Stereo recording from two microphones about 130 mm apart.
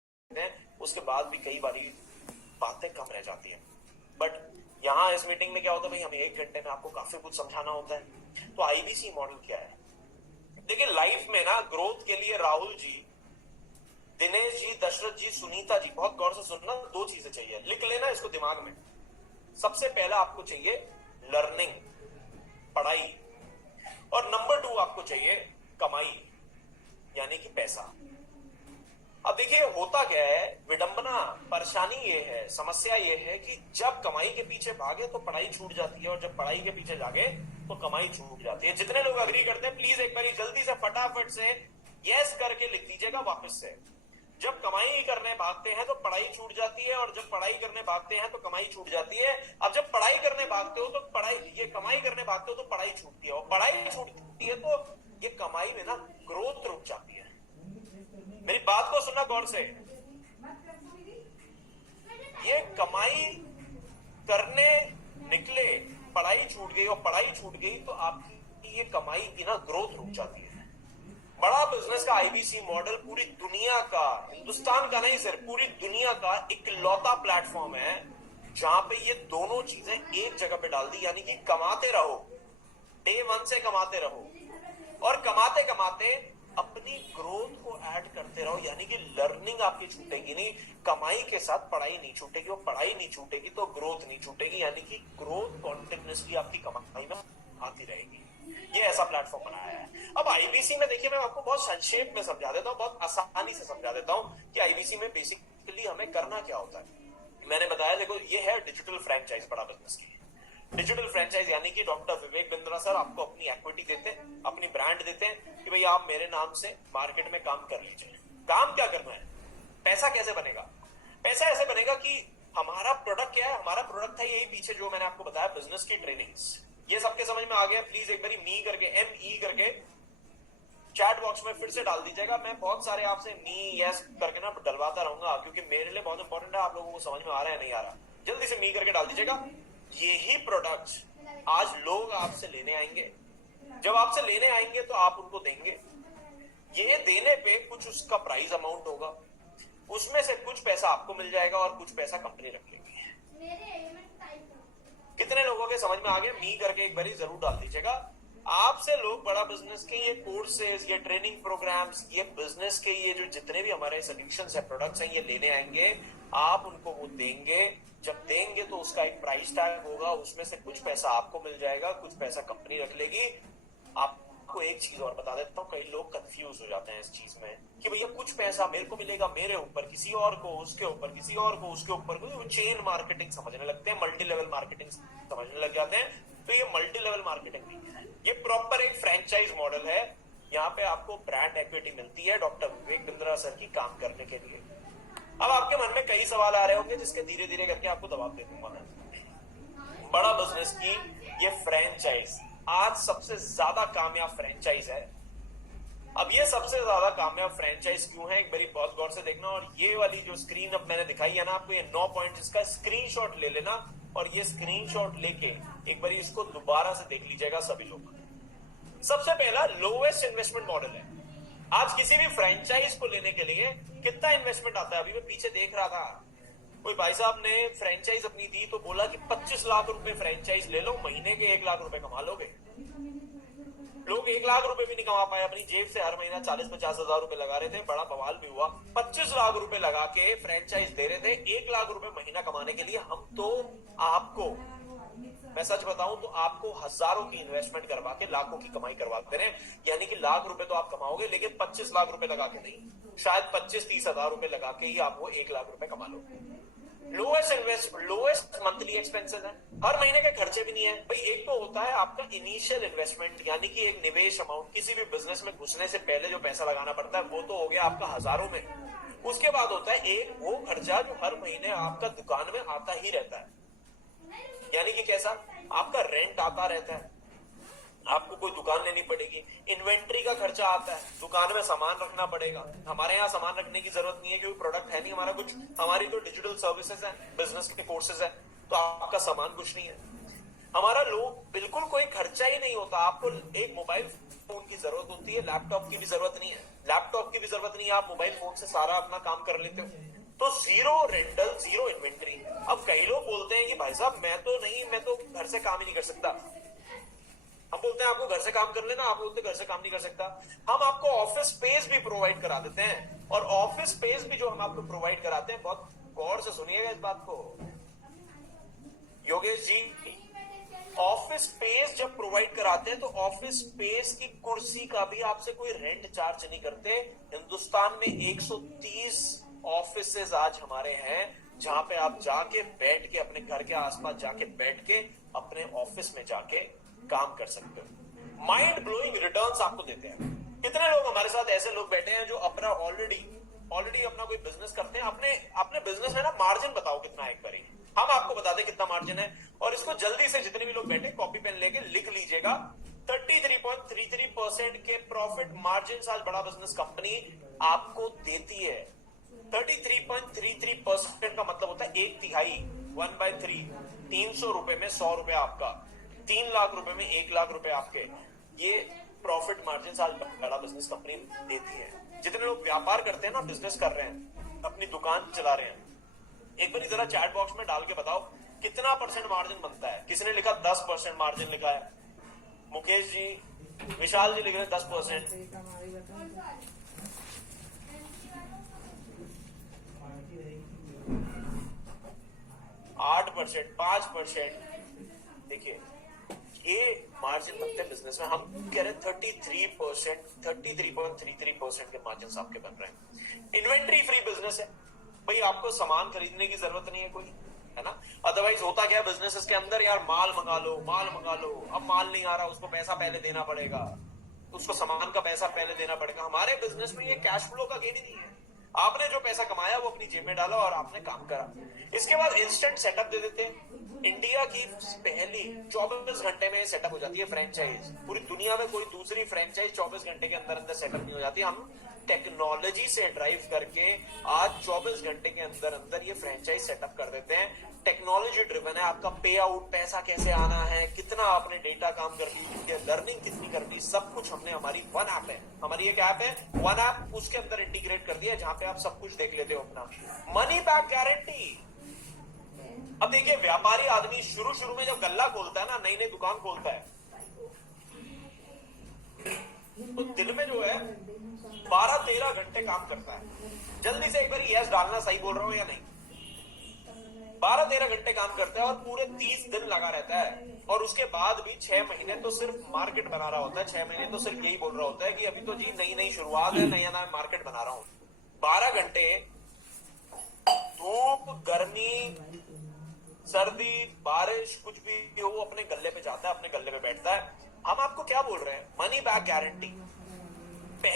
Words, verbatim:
उसके बाद भी कई बारी बातें कम रह जाती हैं। बट यहाँ इस मीटिंग में क्या होता है भाई, हमें एक घंटे में आपको काफी कुछ समझाना होता है। तो आईबीसी मॉडल क्या है? देखिए लाइफ में ना ग्रोथ के लिए राहुल जी, दिनेश जी, दशरथ जी, सुनीता जी, बहुत गौर से सुनना, दो चीजें चाहिए, लिख लेना इसको दिमाग में। सबसे पहला आपको चाहिए लर्निंग, पढ़ाई, और नंबर टू आपको चाहिए कमाई, यानी कि पैसा। अब देखिए होता क्या है, विडंबना, परेशानी ये है, समस्या ये है कि जब कमाई के पीछे भागे तो पढ़ाई छूट जाती है, और जब पढ़ाई के पीछे जागे तो कमाई छूट जाती है। जितने लोग अग्री करते हैं प्लीज एक बार जल्दी से फटाफट से यस करके लिख दीजिएगा वापस से। जब कमाई करने भागते हैं तो पढ़ाई छूट जाती है, और जब पढ़ाई करने भागते हैं तो कमाई छूट जाती है। अब जब पढ़ाई करने भागते हो तो पढ़ाई, ये कमाई करने भागते हो तो पढ़ाई छूटती है, और पढ़ाई छूटती है तो ये कमाई में ना ग्रोथ रुक जाती है। मेरी बात को सुनना गौर से, ये कमाई करने निकले, पढ़ाई छूट गई, और पढ़ाई छूट गई तो आपकी ये कमाई की ना ग्रोथ रुक जाती है। बड़ा बिजनेस का आईबीसी मॉडल पूरी दुनिया का, हिंदुस्तान का नहीं सिर्फ, पूरी दुनिया का इकलौता प्लेटफॉर्म है जहां पे ये दोनों चीजें एक जगह पे डाल दी, यानी कि कमाते रहो, डे वन से कमाते रहो, और कमाते कमाते अपनी ग्रोथ को ऐड करते रहो, यानी कि लर्निंग आपकी छूटेगी नहीं। कमाई के साथ पढ़ाई नहीं छूटेगी, और पढ़ाई नहीं छूटेगी तो ग्रोथ नहीं छूटेगी, यानी कि ग्रोथ कॉन्टिन्यूअसली आपकी कमाई में आती रहेगी। ये ऐसा प्लेटफॉर्म बनाया है। अब आईबीसी में देखिए, मैं आपको बहुत संक्षेप में समझा देता हूँ, बहुत आसानी से समझा देता हूँ कि आईबीसी में बेसिकली हमें करना क्या होता है। मैंने बताया, देखो ये है डिजिटल फ्रेंचाइज बड़ा बिजनेस की। डिजिटल फ्रेंचाइज यानी कि डॉक्टर विवेक बिंद्रा सर आपको अपनी इक्विटी देते हैं, अपनी ब्रांड देते हैं कि भाई आप मेरे नाम से मार्केट में काम कर लीजिए। काम क्या करना है? पैसा कैसे बनेगा? पैसा ऐसे बनेगा कि हमारा प्रोडक्ट क्या है? हमारा प्रोडक्ट है यही पीछे जो मैंने आपको बताया, बिजनेस की ट्रेनिंग्स। ये सबके समझ में आ गया? प्लीज एक बारी मी करके, एम ई करके चैट बॉक्स में फिर से डाल दीजिएगा। मैं बहुत सारे आपसे मी यस करके ना डलवाता रहूंगा, क्योंकि मेरे लिए बहुत इंपॉर्टेंट है आप लोगों को समझ में आ रहा है नहीं आ रहा। जल्दी से मी करके डाल दीजिएगा। यही प्रोडक्ट्स आज लोग आपसे लेने आएंगे। जब आपसे लेने आएंगे तो आप उनको देंगे। ये देने पे कुछ उसका प्राइस अमाउंट होगा, उसमें से कुछ पैसा आपको मिल जाएगा और कुछ पैसा कंपनी रख लेगी। कितने लोगों के समझ में आ गया? मी करके एक बारी जरूर डाल दीजिएगा। आपसे लोग बड़ा बिजनेस के ये कोर्सेज, ये ट्रेनिंग प्रोग्राम्स, ये बिजनेस के ये जो जितने भी हमारे सोल्यूशंस है, प्रोडक्ट्स हैं, ये लेने आएंगे। आप उनको वो देंगे। जब देंगे तो उसका एक प्राइस टैग होगा, उसमें से कुछ पैसा आपको मिल जाएगा, कुछ पैसा कंपनी रख लेगी। आपको एक चीज और बता देता हूँ, कई लोग कंफ्यूज हो जाते हैं इस चीज में कि भैया कुछ पैसा मेरे को मिलेगा, मेरे ऊपर किसी और को, उसके ऊपर किसी और को, उसके ऊपर को। वो चेन मार्केटिंग समझने लगते हैं, मल्टी लेवल मार्केटिंग समझने लग जाते हैं। तो ये मल्टी लेवल मार्केटिंग नहीं है, ये प्रॉपर एक फ्रेंचाइज मॉडल है। यहाँ पे आपको ब्रांड इक्विटी मिलती है डॉक्टर विवेक बिंद्रा सर की काम करने के लिए। अब आपके मन में कई सवाल आ रहे होंगे जिसके धीरे धीरे करके आपको जवाब दे दूंगा मैं। बड़ा बिजनेस की ये फ्रेंचाइज आज सबसे ज्यादा कामयाब फ्रेंचाइज है। अब ये सबसे ज्यादा कामयाब फ्रेंचाइज क्यों है, एक बारी बहुत गौर से देखना। और ये वाली जो स्क्रीन अब मैंने दिखाई है ना आपको, ये नौ पॉइंट, इसका स्क्रीनशॉट ले लेना, और ये स्क्रीनशॉट लेके एक बारी इसको दोबारा से देख लीजिएगा सभी लोग। सबसे पहला लोएस्ट इन्वेस्टमेंट मॉडल है। आज किसी भी फ्रेंचाइज को लेने के लिए कितना इन्वेस्टमेंट आता है? अभी मैं पीछे देख रहा था, कोई भाई साहब ने फ्रेंचाइज अपनी दी तो बोला कि पच्चीस लाख रुपए फ्रेंचाइज ले लो, महीने के एक लाख रुपए कमा लोगे। लोग एक लाख रुपए भी नहीं कमा पाए, अपनी जेब से हर महीना चालीस पचास हजार रुपए लगा रहे थे। बड़ा बवाल भी हुआ, पच्चीस लाख रुपए लगा के फ्रेंचाइज दे रहे थे एक लाख रुपए महीना कमाने के लिए। हम तो आपको, मैं सच बताऊं तो आपको हजारों की इन्वेस्टमेंट करवा के लाखों की कमाई करवाते रहे, यानी कि लाख रुपए तो आप कमाओगे, लेकिन पच्चीस लाख रुपए लगा के नहीं, शायद पच्चीस तीस हजार रुपए लगा के ही आप वो एक लाख रुपए कमा लोगे। Lowest invest lowest monthly expenses है, हर महीने के खर्चे भी नहीं है भाई। एक तो होता है आपका इनिशियल इन्वेस्टमेंट, यानी कि एक निवेश अमाउंट, किसी भी बिजनेस में घुसने से पहले जो पैसा लगाना पड़ता है वो तो हो गया आपका हजारों में। उसके बाद होता है एक वो खर्चा जो हर महीने आपका दुकान में आता ही रहता है, यानी कि कैसा, आपका रेंट आता रहता है, आपको कोई दुकान लेनी पड़ेगी, इन्वेंट्री का खर्चा आता है, दुकान में सामान रखना पड़ेगा। हमारे यहाँ सामान रखने की जरूरत नहीं है क्योंकि प्रोडक्ट है नहीं हमारा कुछ, हमारी तो डिजिटल सर्विसेज है, बिजनेस के कोर्सेज है, तो आपका सामान कुछ नहीं है। हमारा लोग बिल्कुल कोई खर्चा ही नहीं होता। आपको एक मोबाइल फोन की जरूरत होती है, लैपटॉप की भी जरूरत नहीं है, लैपटॉप की भी जरूरत नहीं है, आप मोबाइल फोन से सारा अपना काम कर लेते हो। तो जीरो रेंटल, जीरो इन्वेंट्री। अब कई लोग बोलते हैं कि भाई साहब मैं तो नहीं, मैं तो घर से काम ही नहीं कर सकता। हम बोलते हैं आपको घर से काम कर लेना, आप बोलते घर से काम नहीं कर सकता। हम आपको ऑफिस स्पेस भी प्रोवाइड करा देते हैं, और ऑफिस स्पेस भी जो हम आपको प्रोवाइड कराते हैं, बहुत गौर से सुनिएगा इस बात को योगेश जी, ऑफिस स्पेस जब प्रोवाइड कराते हैं तो ऑफिस स्पेस की कुर्सी का भी आपसे कोई रेंट चार्ज नहीं करते। हिंदुस्तान में एक सौ तीस ऑफिसेज आज हमारे हैं जहां पे आप जाके बैठ के अपने घर के आसपास जाके बैठ के अपने ऑफिस में जाके काम कर सकते हो। माइंड ब्लोइंग रिटर्न्स आपको देते हैं। कितने लोग हमारे साथ ऐसे लोग बैठे हैं जो अपना ऑलरेडी ऑलरेडी अपना कोई बिजनेस करते हैं, अपने अपने बिजनेस में ना मार्जिन बताओ कितना है, एक बारी हम आपको बता दें कितना मार्जिन है, और इसको जल्दी से जितने भी लोग बैठे कॉपी पेन लेके लिख लीजिएगा। तैंतीस पॉइंट तीस परसेंट के प्रॉफिट मार्जिन आज बड़ा बिजनेस कंपनी आपको देती है। तैंतीस पॉइंट तीस परसेंट का मतलब होता है एक तिहाई, वन बाय थ्री, तीन सौ रुपए में सौ रुपए आपका, तीन लाख रुपए में एक लाख रुपए आपके। ये प्रॉफिट मार्जिन आज बड़ा बिजनेस कंपनी देती है। जितने लोग व्यापार करते हैं ना, बिजनेस कर रहे हैं, अपनी दुकान चला रहे हैं, एक बार जरा चैट बॉक्स में डाल के बताओ कितना परसेंट मार्जिन बनता है। किसी ने लिखा दस परसेंट मार्जिन लिखा है, मुकेश जी, विशाल जी लिख रहे दस परसेंट। आठ परसेंट, पांच परसेंट। देखिए ये मार्जिन बनते हैं बिजनेस में। हम कह रहे हैं thirty three percent, thirty three point three three percent के मार्जिन आपके बन रहे हैं। इन्वेंट्री फ्री बिजनेस है भाई, आपको सामान खरीदने की जरूरत नहीं है कोई, है ना। अदरवाइज होता क्या बिजनेस के अंदर, यार माल मंगा लो, माल मंगा लो, अब माल नहीं आ रहा, उसको पैसा पहले देना पड़ेगा, उसको सामान का पैसा पहले देना पड़ेगा। हमारे बिजनेस में ये कैश फ्लो का गेम ही नहीं है। आपने जो पैसा कमाया वो अपनी जेब में डाला और आपने काम करा। इसके बाद इंस्टेंट सेटअप दे देते हैं। इंडिया की पहली चौबीस घंटे में सेटअप हो जाती है फ्रेंचाइज। पूरी दुनिया में कोई दूसरी फ्रेंचाइज चौबीस घंटे के अंदर अंदर सेटअप नहीं हो जाती। हम टेक्नोलॉजी से ड्राइव करके आज चौबीस घंटे के अंदर अंदर ये फ्रेंचाइज सेटअप कर देते हैं। टेक्नोलॉजी ड्रिवन है। आपका पे आउट, पैसा कैसे आना है, कितना आपने डेटा काम कर ली, लर्निंग कितनी कर ली, सब कुछ हमने, हमारी वन ऐप है, हमारी एक ऐप है वन ऐप, उसके अंदर इंटीग्रेट कर दिया जहां पे आप सब कुछ देख लेते हो अपना। Money back guarantee. अब देखिए व्यापारी आदमी शुरू शुरू में जब गल्ला खोलता है ना, नई नई दुकान खोलता है, तो दिन में जो है बारह तेरह घंटे काम करता है। जल्दी से एक बार यस डालना, सही बोल रहा हूं या नहीं। बारह तेरह घंटे काम करता है और पूरे तीस दिन लगा रहता है, और उसके बाद भी छह महीने तो सिर्फ मार्केट बना रहा होता है। छह महीने तो सिर्फ यही बोल रहा होता है कि अभी तो जी नई नई शुरुआत है, नया नया मार्केट बना रहा हूं। बारह घंटे धूप, गर्मी, सर्दी, बारिश, कुछ भी हो, अपने गल्ले पे जाता है, अपने गल्ले पे बैठता है। हम आपको क्या बोल रहे हैं, मनी बैक गारंटी।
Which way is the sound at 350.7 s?
20° left (ahead or behind).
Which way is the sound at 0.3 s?
20° left (ahead or behind).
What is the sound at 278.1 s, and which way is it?
A man's voice, 20° left (ahead or behind).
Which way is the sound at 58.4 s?
20° left (ahead or behind).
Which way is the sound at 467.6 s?
20° left (ahead or behind).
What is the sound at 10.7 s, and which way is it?
A man's voice, 20° left (ahead or behind).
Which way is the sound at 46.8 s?
20° left (ahead or behind).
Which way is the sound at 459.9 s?
20° left (ahead or behind).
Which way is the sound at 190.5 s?
20° left (ahead or behind).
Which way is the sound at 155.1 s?
20° left (ahead or behind).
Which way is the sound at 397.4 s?
20° left (ahead or behind).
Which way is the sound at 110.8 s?
20° left (ahead or behind).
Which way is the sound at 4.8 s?
20° left (ahead or behind).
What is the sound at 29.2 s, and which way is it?
Speech, 20° left (ahead or behind).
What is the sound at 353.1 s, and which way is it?
A woman's voice, 20° left (ahead or behind).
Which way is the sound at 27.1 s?
20° left (ahead or behind).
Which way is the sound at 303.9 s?
20° left (ahead or behind).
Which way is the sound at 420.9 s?
20° left (ahead or behind).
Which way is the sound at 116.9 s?
20° left (ahead or behind).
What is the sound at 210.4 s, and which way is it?
A man's voice, 20° left (ahead or behind).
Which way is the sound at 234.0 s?
20° left (ahead or behind).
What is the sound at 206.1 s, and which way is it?
A man's voice, 20° left (ahead or behind).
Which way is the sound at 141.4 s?
20° left (ahead or behind).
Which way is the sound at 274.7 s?
20° left (ahead or behind).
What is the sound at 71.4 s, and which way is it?
A man's voice, 20° left (ahead or behind).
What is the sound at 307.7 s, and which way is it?
A man's voice, 20° left (ahead or behind).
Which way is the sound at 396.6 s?
20° left (ahead or behind).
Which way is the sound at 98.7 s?
20° left (ahead or behind).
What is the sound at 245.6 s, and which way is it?
A man's voice, 20° left (ahead or behind).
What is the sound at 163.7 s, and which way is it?
A man's voice, 20° left (ahead or behind).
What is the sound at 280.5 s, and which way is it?
A man's voice, 20° left (ahead or behind).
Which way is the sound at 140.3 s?
20° left (ahead or behind).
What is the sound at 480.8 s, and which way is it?
A man's voice, 20° left (ahead or behind).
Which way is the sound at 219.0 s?
20° left (ahead or behind).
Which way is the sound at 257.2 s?
20° left (ahead or behind).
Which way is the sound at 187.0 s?
20° left (ahead or behind).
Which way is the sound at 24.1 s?
20° left (ahead or behind).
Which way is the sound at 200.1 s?
20° left (ahead or behind).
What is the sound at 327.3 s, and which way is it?
A man's voice, 20° left (ahead or behind).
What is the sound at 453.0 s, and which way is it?
A man's voice, 20° left (ahead or behind).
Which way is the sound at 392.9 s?
20° left (ahead or behind).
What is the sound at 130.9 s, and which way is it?
A man's voice, 20° left (ahead or behind).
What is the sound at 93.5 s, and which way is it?
A man's voice, 20° left (ahead or behind).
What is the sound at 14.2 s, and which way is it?
A man's voice, 20° left (ahead or behind).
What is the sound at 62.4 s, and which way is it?
A man's voice, 20° left (ahead or behind).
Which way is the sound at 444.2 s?
20° left (ahead or behind).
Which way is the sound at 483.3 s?
20° left (ahead or behind).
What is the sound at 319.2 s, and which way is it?
A man's voice, 20° left (ahead or behind).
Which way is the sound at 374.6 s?
20° left (ahead or behind).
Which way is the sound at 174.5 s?
20° left (ahead or behind).